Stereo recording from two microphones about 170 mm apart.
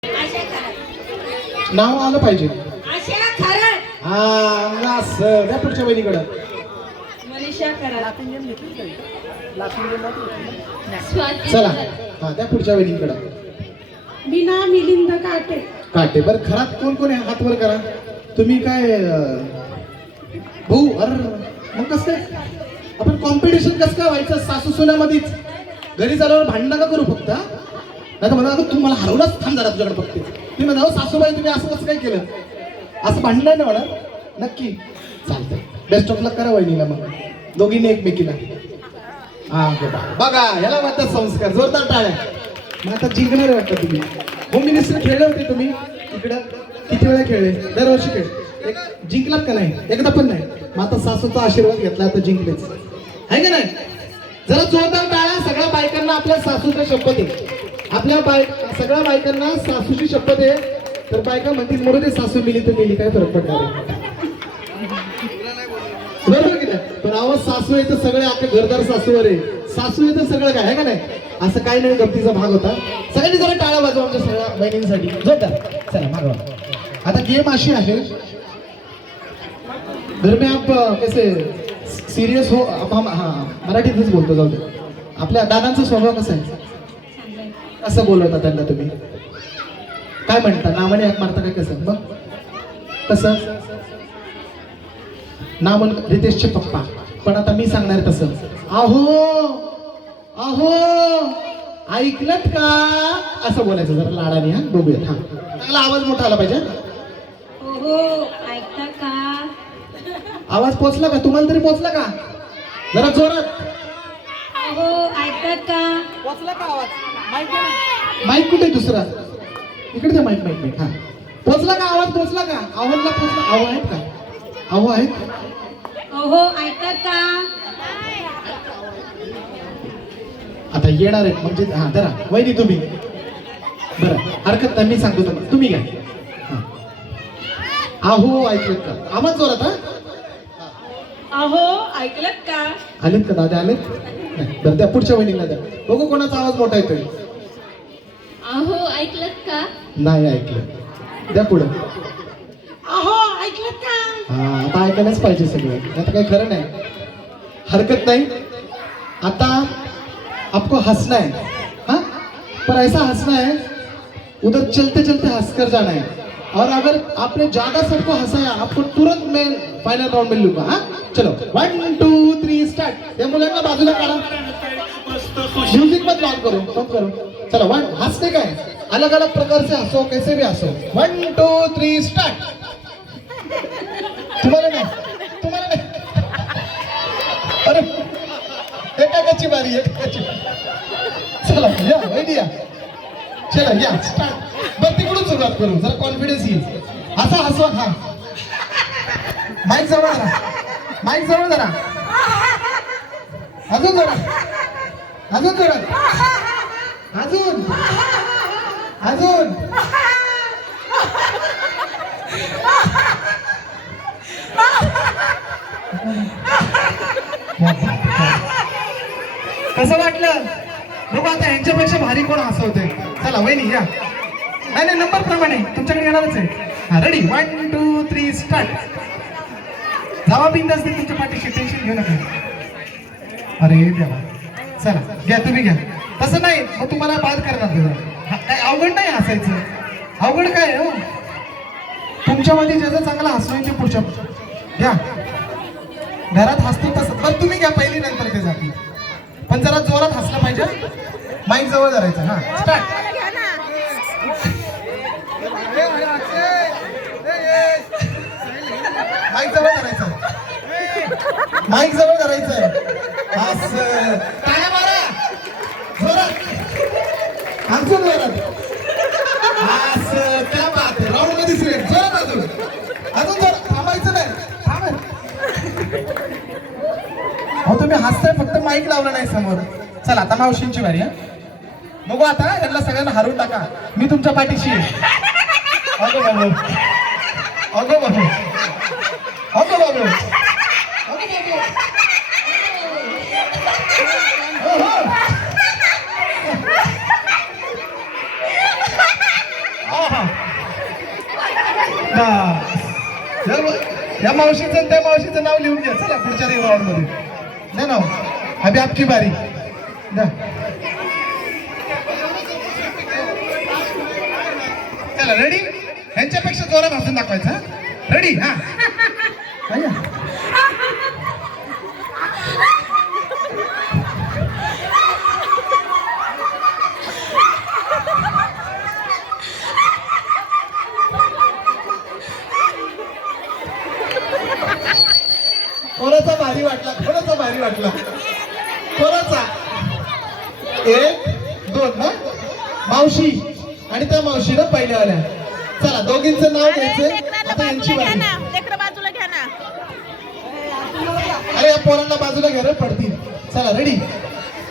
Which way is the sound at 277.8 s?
10° right (ahead or behind).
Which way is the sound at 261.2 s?
15° right (ahead or behind).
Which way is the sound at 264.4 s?
90° right.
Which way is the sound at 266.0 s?
45° right (ahead or behind).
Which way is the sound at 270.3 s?
75° right (ahead or behind).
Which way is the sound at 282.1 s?
Centre (ahead or behind).